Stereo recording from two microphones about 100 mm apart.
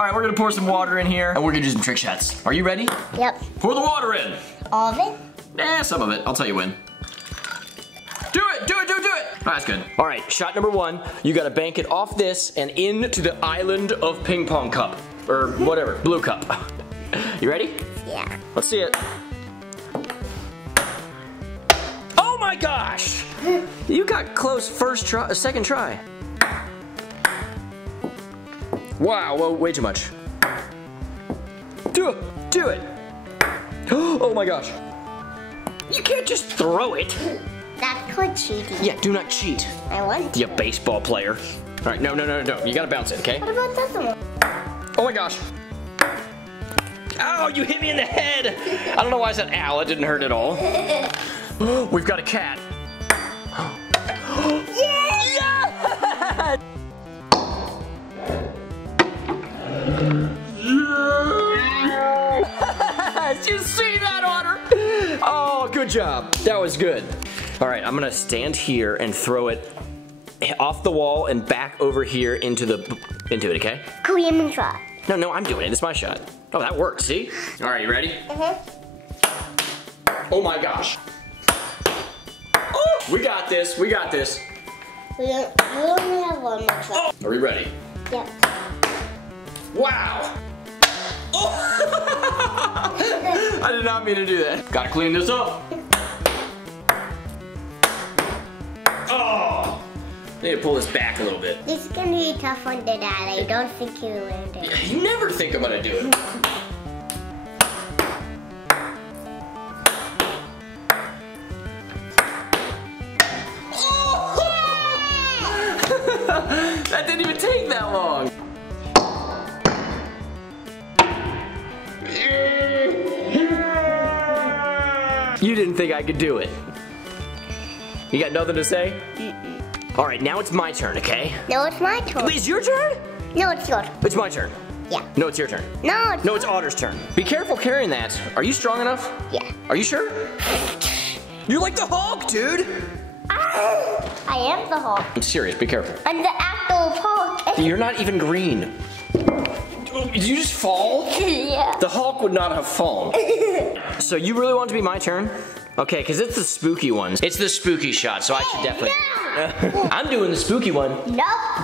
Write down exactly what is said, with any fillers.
All right, we're gonna pour some water in here and we're gonna do some trick shots. Are you ready? Yep. Pour the water in. All of it? Eh, some of it. I'll tell you when. Do it, do it, do it, do it. Oh, that's good. All right, shot number one. You gotta bank it off this and into the island of ping pong cup. Or whatever, blue cup. You ready? Yeah. Let's see it. Oh my gosh! You got close first try, uh, second try. Wow, well, way too much. Do it, do it. Oh my gosh. You can't just throw it. That's called cheating. Yeah, do not cheat. I want to. You baseball player. All right, no, no, no, no, you gotta bounce it, okay? What about this one? Oh my gosh. Ow, you hit me in the head. I don't know why I said ow, it didn't hurt at all. We've got a cat. Yeah! Yes! You see that, Otter? Oh, good job. That was good. All right, I'm gonna stand here and throw it off the wall and back over here into the into it, okay? Korean shot. No, no, I'm doing it. It's my shot. Oh, that worked. See? All right, you ready? Uh-huh. Oh my gosh. Oh, we got this. We got this. We, don't, we only have one more shot. Oh. Are we ready? Yep. Wow. Oh. I did not mean to do that. Gotta clean this up. Oh. I need to pull this back a little bit. This is gonna be a tough one to Dad. I don't think you'll learn it. Yeah, you never think I'm gonna do it. That didn't even take that long. You didn't think I could do it. You got nothing to say? Mm-mm. All right, now it's my turn, okay? No, it's my turn. It's your turn? No, it's yours. It's my turn. Yeah. No, it's your turn. No, it's No, it's Otter's turn. Be careful carrying that. Are you strong enough? Yeah. Are you sure? You're like the Hulk, dude. I am the Hulk. I'm serious, be careful. I'm the actual Hulk. You're not even green. Did you just fall? Yeah. The Hulk would not have fallen. So you really want it to be my turn? Okay, because it's the spooky ones. It's the spooky shot, so I should definitely. No. I'm doing the spooky one. Nope.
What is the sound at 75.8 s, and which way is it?
Speech, 30° left (ahead or behind).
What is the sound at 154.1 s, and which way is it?
Speech, 15° left (ahead or behind).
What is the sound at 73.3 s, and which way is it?
Speech, 20° left (ahead or behind).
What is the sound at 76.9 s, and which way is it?
A child's voice, centre (ahead or behind).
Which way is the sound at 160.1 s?
Centre (ahead or behind).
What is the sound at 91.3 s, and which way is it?
Speech, 30° left (ahead or behind).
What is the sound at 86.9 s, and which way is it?
Speech, 30° left (ahead or behind).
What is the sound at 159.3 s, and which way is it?
A woman's voice, 15° right (ahead or behind).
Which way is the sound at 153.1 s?
Centre (ahead or behind).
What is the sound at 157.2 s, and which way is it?
Speech, 5° right (ahead or behind).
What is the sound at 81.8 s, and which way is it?
Music, 30° right (ahead or behind).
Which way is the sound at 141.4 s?
20° left (ahead or behind).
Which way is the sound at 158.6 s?
30° right (ahead or behind).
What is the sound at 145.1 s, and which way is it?
Speech, 10° left (ahead or behind).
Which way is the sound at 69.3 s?
25° left (ahead or behind).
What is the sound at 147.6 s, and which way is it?
Speech, 10° left (ahead or behind).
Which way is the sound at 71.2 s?
25° left (ahead or behind).